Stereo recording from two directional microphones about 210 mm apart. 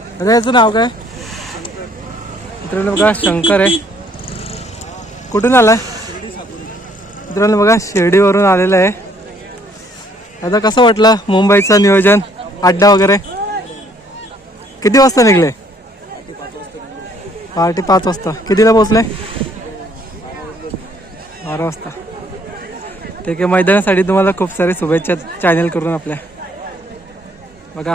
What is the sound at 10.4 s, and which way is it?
Speech, 20° left (ahead or behind).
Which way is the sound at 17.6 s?
15° left (ahead or behind).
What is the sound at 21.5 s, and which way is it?
Speech, 10° left (ahead or behind).